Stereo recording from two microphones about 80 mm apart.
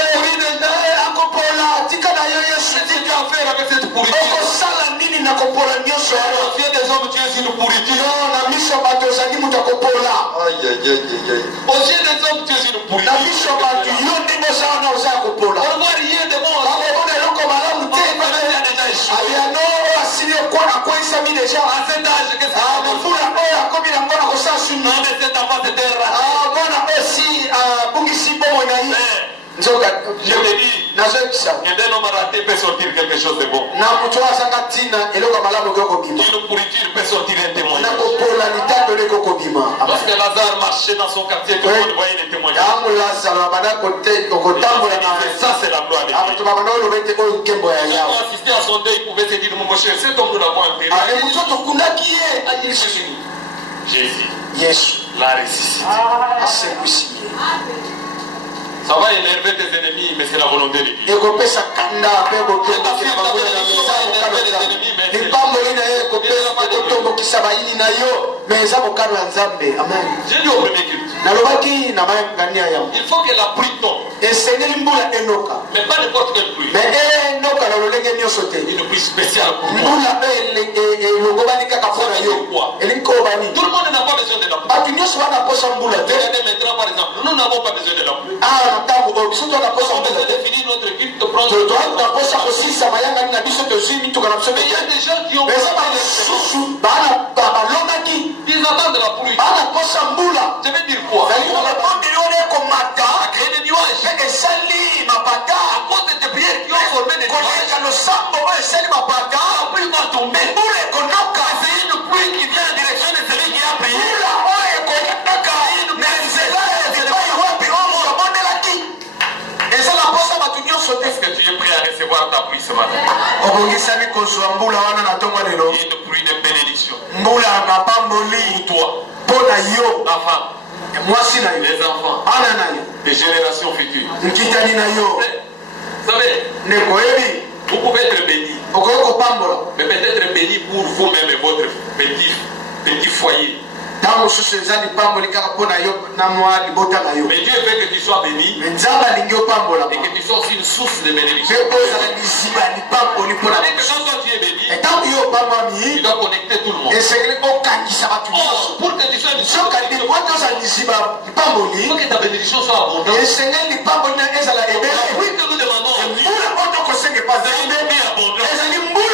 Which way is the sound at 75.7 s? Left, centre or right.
Right.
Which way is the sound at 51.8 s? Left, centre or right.
Right.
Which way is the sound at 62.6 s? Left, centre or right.
Right.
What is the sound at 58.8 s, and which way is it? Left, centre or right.
A man's voice, right.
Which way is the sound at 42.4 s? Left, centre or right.
Right.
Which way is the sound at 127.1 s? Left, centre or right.
Right.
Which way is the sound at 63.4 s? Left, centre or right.
Right.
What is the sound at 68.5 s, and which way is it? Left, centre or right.
A man's voice, right.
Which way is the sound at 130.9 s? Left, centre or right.
Right.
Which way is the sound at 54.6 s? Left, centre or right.
Right.